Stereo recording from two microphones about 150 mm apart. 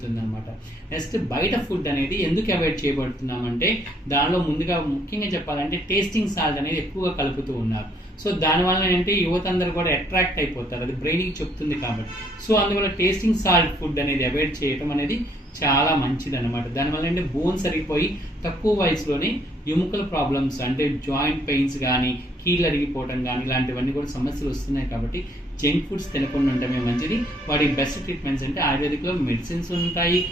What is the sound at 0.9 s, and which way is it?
Speech, 25° left (ahead or behind).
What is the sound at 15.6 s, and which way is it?
A man's voice, 20° left (ahead or behind).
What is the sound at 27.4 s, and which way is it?
A man's voice, 20° left (ahead or behind).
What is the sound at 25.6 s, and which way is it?
A man's voice, 20° left (ahead or behind).